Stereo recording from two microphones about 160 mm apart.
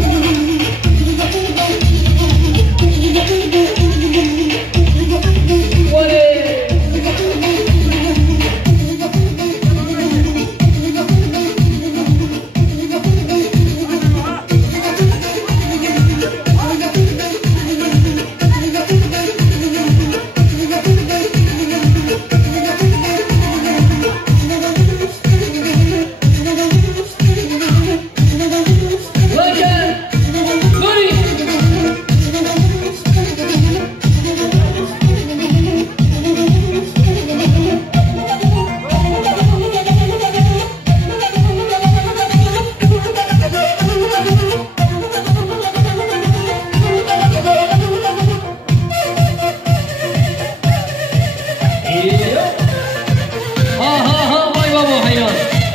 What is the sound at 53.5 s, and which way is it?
Music, centre (ahead or behind).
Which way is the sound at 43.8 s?
20° left (ahead or behind).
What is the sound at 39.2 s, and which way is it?
Music, 45° right (ahead or behind).